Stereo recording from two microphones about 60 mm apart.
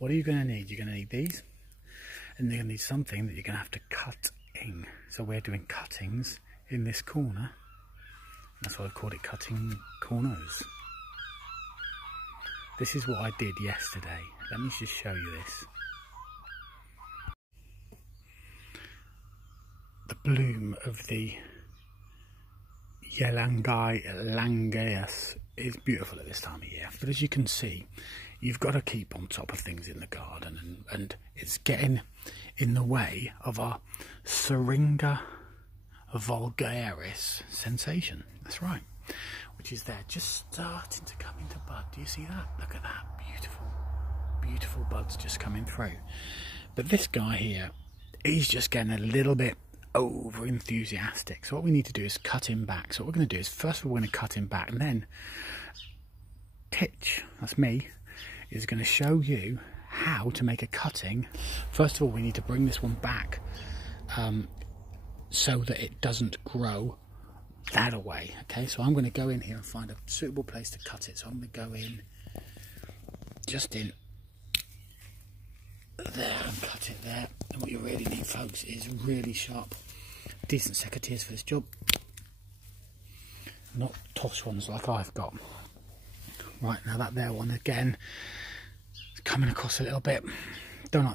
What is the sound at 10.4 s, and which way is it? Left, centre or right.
Speech, right.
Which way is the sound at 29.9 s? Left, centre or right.
Right.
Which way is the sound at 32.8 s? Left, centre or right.
Right.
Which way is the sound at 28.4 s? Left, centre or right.
Right.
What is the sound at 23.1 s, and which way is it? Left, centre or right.
Speech, right.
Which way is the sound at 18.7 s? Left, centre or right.
Centre.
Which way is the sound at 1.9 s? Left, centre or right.
Right.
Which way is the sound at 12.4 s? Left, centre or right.
Right.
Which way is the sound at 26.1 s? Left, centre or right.
Right.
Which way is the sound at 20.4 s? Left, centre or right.
Right.